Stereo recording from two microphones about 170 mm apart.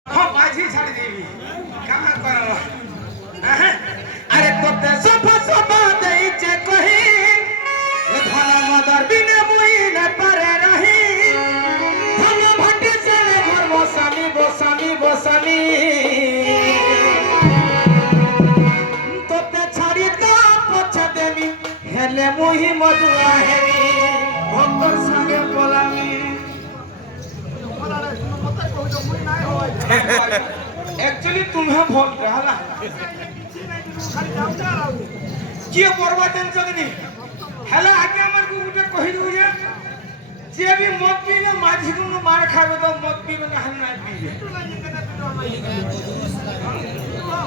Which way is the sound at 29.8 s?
10° left (ahead or behind).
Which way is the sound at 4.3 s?
50° left (ahead or behind).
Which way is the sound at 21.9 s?
45° left (ahead or behind).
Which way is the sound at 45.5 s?
70° left (ahead or behind).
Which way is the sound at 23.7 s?
45° left (ahead or behind).